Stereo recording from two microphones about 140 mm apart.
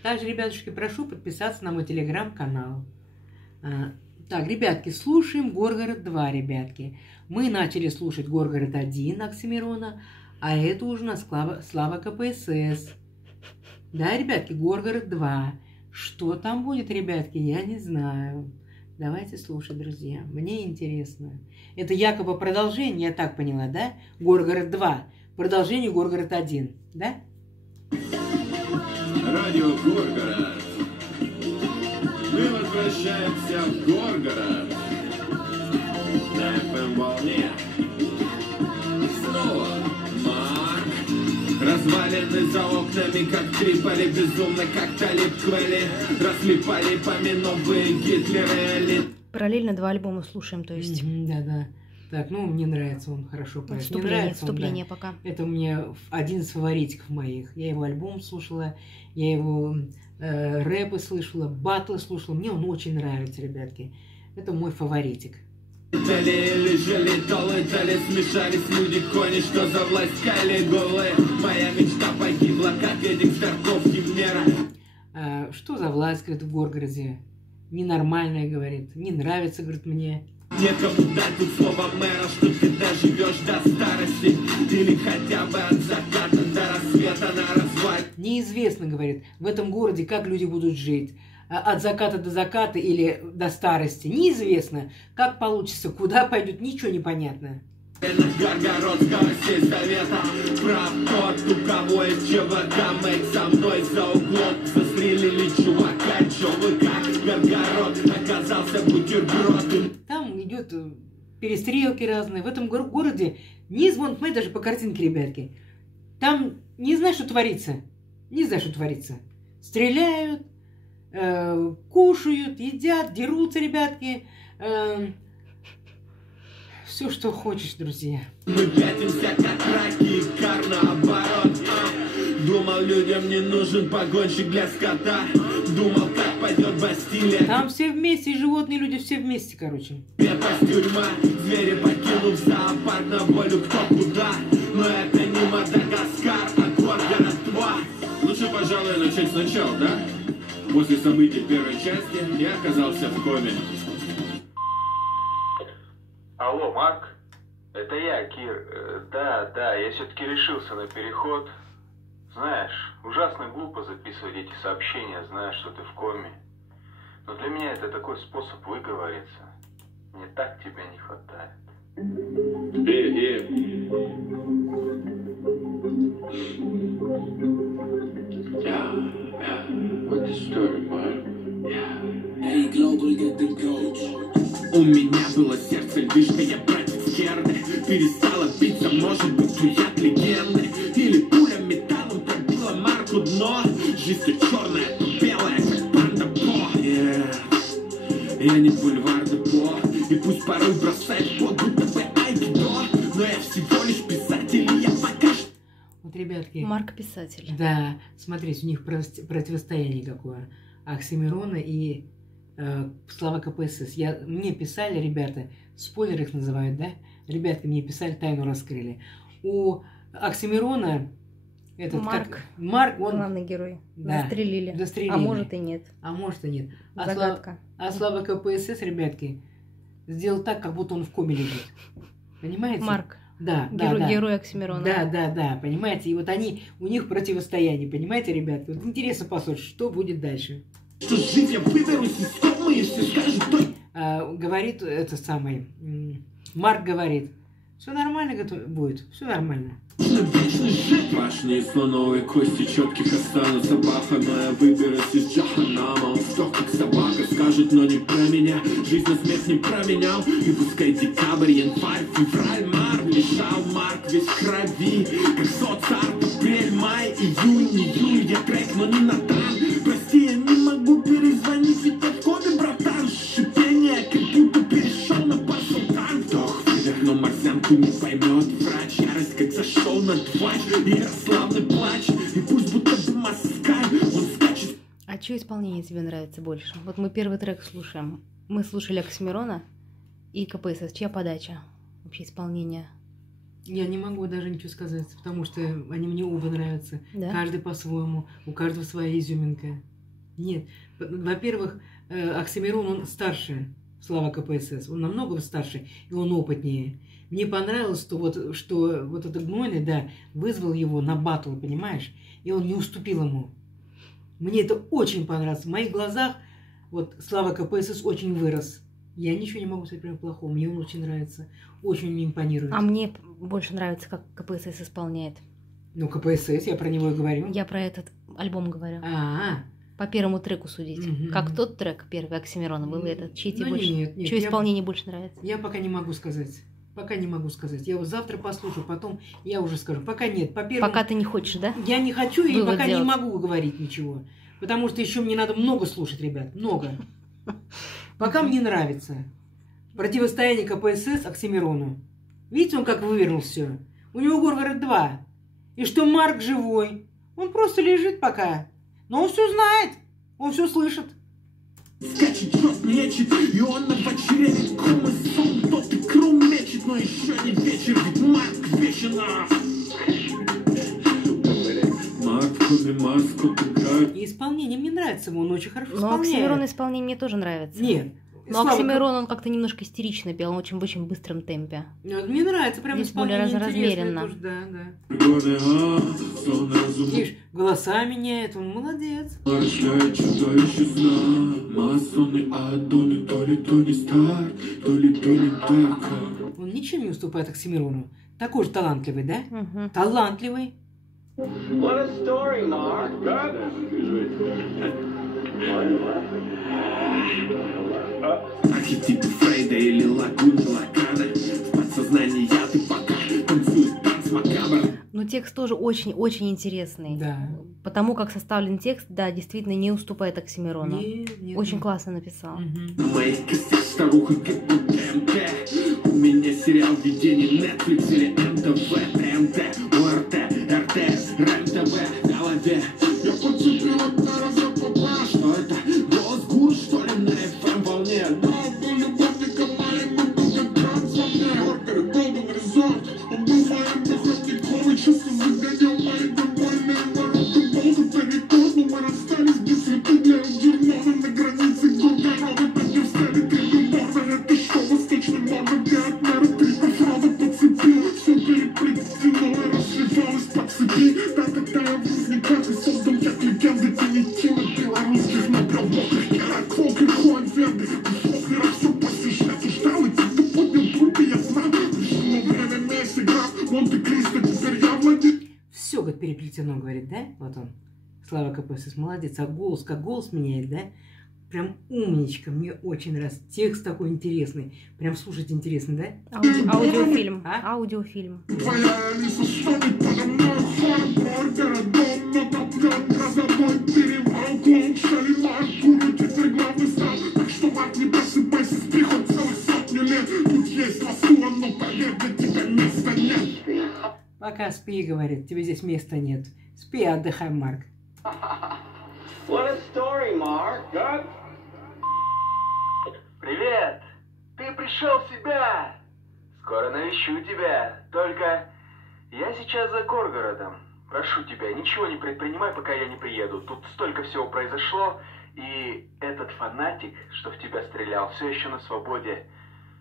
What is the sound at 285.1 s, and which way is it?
A woman's voice, centre (ahead or behind).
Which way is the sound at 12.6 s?
Centre (ahead or behind).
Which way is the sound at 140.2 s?
60° right (ahead or behind).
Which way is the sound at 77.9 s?
Centre (ahead or behind).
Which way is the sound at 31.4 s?
55° right (ahead or behind).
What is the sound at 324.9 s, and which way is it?
A woman's voice, centre (ahead or behind).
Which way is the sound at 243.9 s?
Centre (ahead or behind).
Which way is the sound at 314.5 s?
Centre (ahead or behind).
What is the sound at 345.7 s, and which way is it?
Speech, centre (ahead or behind).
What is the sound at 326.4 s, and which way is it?
A woman's voice, 5° left (ahead or behind).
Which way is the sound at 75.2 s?
Centre (ahead or behind).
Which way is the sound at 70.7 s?
65° right (ahead or behind).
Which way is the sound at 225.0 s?
Centre (ahead or behind).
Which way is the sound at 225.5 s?
15° right (ahead or behind).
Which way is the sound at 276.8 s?
60° right (ahead or behind).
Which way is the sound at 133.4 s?
60° right (ahead or behind).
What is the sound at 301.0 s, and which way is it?
Speech, centre (ahead or behind).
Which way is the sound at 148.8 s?
55° right (ahead or behind).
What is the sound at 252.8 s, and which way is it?
Speech, 35° right (ahead or behind).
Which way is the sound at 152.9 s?
55° right (ahead or behind).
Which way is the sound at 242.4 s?
70° right (ahead or behind).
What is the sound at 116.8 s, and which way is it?
Speech, centre (ahead or behind).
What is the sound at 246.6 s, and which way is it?
A woman's voice, centre (ahead or behind).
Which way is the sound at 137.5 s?
Centre (ahead or behind).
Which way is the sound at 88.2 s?
Centre (ahead or behind).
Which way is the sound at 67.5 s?
65° right (ahead or behind).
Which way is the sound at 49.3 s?
5° right (ahead or behind).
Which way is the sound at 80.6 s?
60° right (ahead or behind).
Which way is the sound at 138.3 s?
Centre (ahead or behind).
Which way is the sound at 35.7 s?
60° right (ahead or behind).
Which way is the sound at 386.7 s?
5° right (ahead or behind).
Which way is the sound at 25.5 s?
Centre (ahead or behind).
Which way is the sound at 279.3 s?
60° right (ahead or behind).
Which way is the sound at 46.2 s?
55° right (ahead or behind).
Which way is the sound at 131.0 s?
60° right (ahead or behind).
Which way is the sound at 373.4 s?
35° right (ahead or behind).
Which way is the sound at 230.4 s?
Centre (ahead or behind).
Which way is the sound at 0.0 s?
Centre (ahead or behind).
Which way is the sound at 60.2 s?
5° right (ahead or behind).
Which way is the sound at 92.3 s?
Centre (ahead or behind).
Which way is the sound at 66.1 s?
55° right (ahead or behind).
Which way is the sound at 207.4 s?
Centre (ahead or behind).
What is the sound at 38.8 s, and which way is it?
Music, 60° right (ahead or behind).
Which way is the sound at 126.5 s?
Centre (ahead or behind).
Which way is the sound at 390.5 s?
10° right (ahead or behind).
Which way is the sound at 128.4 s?
55° right (ahead or behind).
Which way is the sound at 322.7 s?
10° right (ahead or behind).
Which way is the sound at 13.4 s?
5° left (ahead or behind).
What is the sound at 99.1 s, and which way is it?
Music, 60° right (ahead or behind).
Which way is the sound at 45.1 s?
60° right (ahead or behind).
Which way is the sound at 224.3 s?
15° right (ahead or behind).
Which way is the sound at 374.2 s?
Centre (ahead or behind).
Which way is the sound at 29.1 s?
55° right (ahead or behind).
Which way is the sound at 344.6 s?
5° right (ahead or behind).